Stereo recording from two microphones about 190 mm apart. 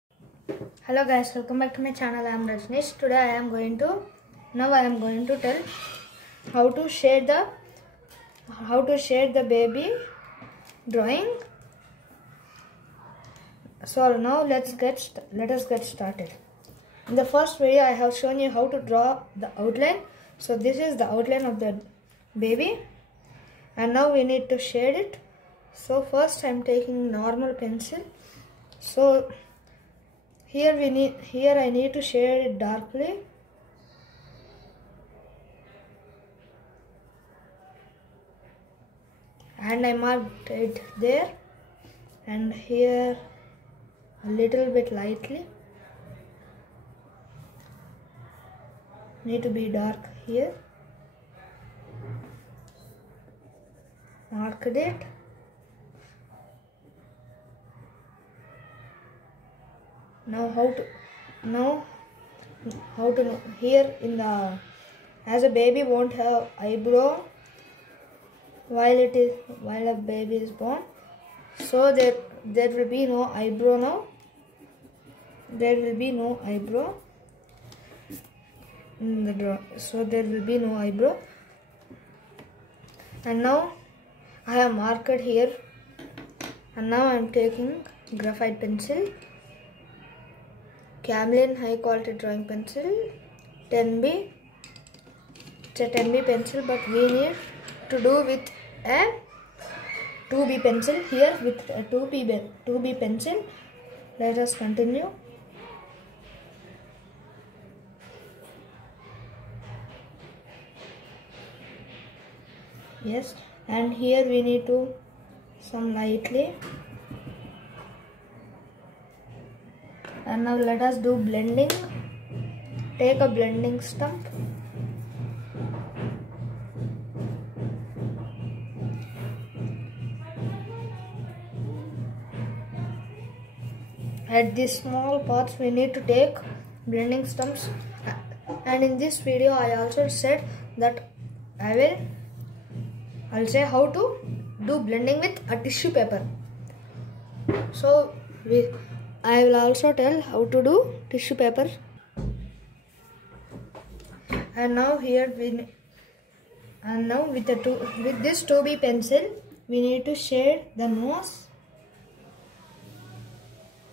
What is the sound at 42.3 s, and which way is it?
Speech, 40° left (ahead or behind).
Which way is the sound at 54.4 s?
40° left (ahead or behind).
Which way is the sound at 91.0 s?
55° left (ahead or behind).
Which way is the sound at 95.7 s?
50° left (ahead or behind).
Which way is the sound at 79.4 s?
45° left (ahead or behind).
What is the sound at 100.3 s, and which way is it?
Speech, 40° left (ahead or behind).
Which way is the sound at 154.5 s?
50° left (ahead or behind).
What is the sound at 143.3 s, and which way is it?
A woman's voice, 50° left (ahead or behind).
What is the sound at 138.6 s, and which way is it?
A woman's voice, 45° left (ahead or behind).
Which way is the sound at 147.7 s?
60° left (ahead or behind).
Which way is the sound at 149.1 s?
50° left (ahead or behind).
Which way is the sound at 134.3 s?
40° left (ahead or behind).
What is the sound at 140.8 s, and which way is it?
A woman's voice, 45° left (ahead or behind).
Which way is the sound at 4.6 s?
45° left (ahead or behind).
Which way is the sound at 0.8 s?
50° left (ahead or behind).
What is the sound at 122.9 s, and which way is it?
A woman's voice, 40° left (ahead or behind).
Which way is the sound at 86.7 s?
50° left (ahead or behind).